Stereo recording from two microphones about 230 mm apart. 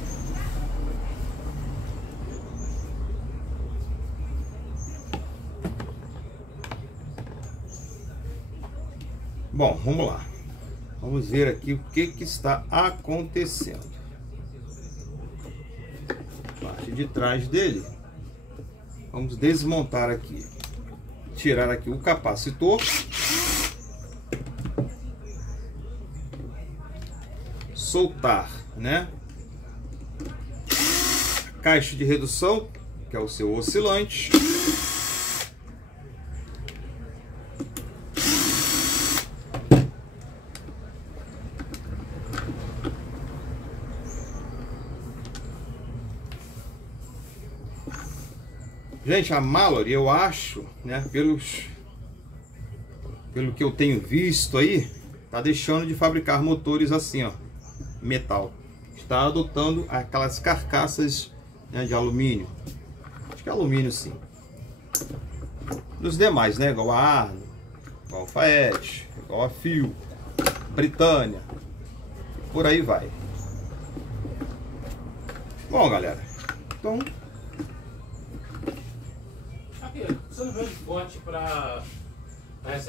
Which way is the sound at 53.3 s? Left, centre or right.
Centre.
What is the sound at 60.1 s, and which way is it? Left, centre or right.
Speech, left.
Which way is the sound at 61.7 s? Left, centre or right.
Centre.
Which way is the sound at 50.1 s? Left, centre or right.
Centre.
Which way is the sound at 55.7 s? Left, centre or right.
Centre.